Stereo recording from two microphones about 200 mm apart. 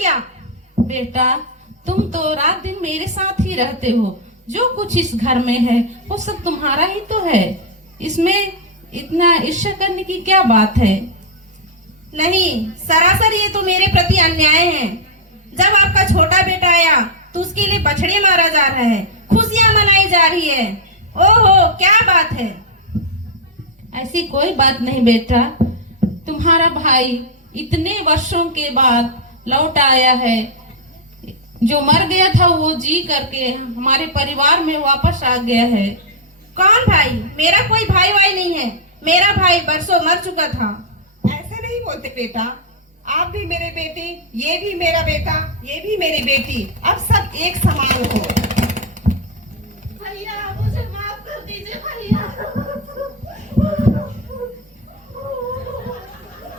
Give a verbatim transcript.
क्या बेटा, तुम तो रात दिन मेरे साथ ही रहते हो, जो कुछ इस घर में है वो सब तुम्हारा ही तो है, इसमें इतना ईर्ष्या करने की क्या बात है। नहीं, सरासर ये तो मेरे प्रति अन्याय है। जब आपका छोटा बेटा आया तो उसके लिए बछड़े मारा जा रहा है, खुशियां मनाई जा रही है। ओहो, क्या बात है। ऐसी कोई बात नहीं बेटा, तुम्हारा भाई इतने वर्षों के बाद लौट आया है, जो मर गया था वो जी करके हमारे परिवार में वापस आ गया है। कौन भाई? मेरा कोई भाई वाई नहीं है, मेरा भाई बरसों मर चुका था। ऐसे नहीं बोलते बेटा, आप भी मेरे बेटे, ये भी मेरा बेटा, ये भी मेरी बेटी, अब सब एक समान हो। भैया मुझे माफ कर दीजिए भैया।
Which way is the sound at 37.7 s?
40° right (ahead or behind).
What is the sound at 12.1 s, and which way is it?
A woman's voice, 35° right (ahead or behind).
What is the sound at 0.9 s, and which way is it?
A woman's voice, 35° right (ahead or behind).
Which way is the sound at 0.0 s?
35° right (ahead or behind).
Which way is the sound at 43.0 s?
40° right (ahead or behind).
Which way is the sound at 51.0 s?
35° right (ahead or behind).